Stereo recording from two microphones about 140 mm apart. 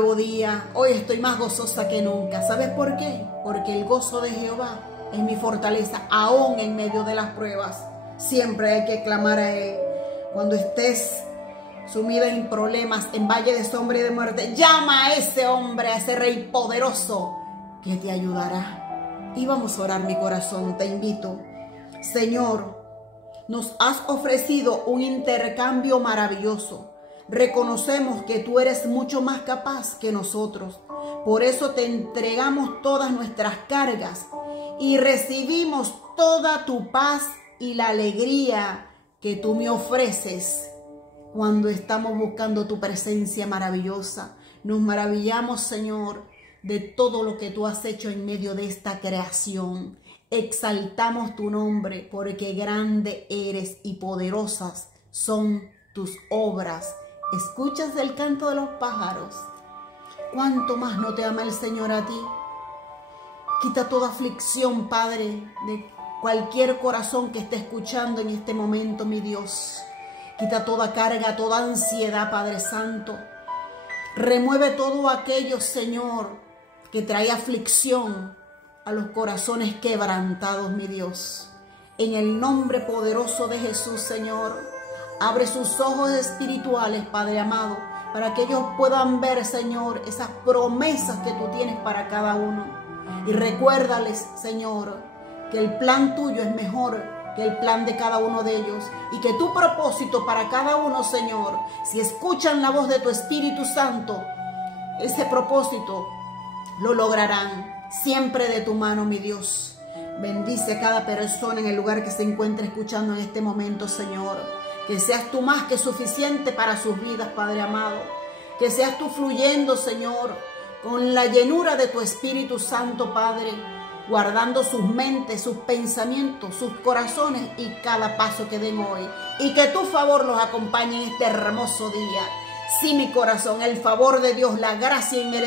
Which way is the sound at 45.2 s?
35° left (ahead or behind).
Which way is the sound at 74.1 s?
30° left (ahead or behind).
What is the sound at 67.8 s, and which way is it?
A woman's voice, 30° left (ahead or behind).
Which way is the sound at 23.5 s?
35° left (ahead or behind).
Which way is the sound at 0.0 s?
35° left (ahead or behind).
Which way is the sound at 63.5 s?
30° left (ahead or behind).